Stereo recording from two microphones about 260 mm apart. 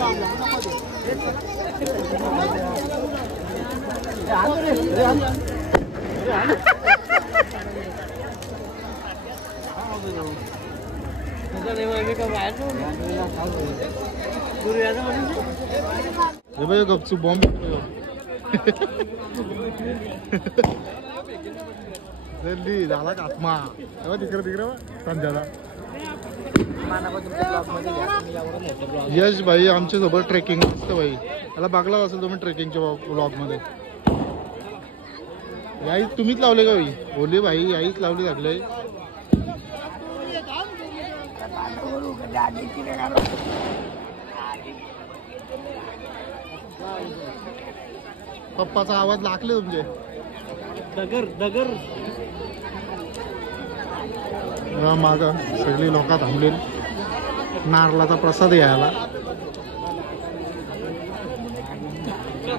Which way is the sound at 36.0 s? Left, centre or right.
Centre.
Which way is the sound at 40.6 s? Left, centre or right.
Centre.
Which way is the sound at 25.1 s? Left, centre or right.
Centre.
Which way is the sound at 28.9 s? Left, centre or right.
Centre.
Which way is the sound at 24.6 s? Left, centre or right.
Right.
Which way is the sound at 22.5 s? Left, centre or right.
Centre.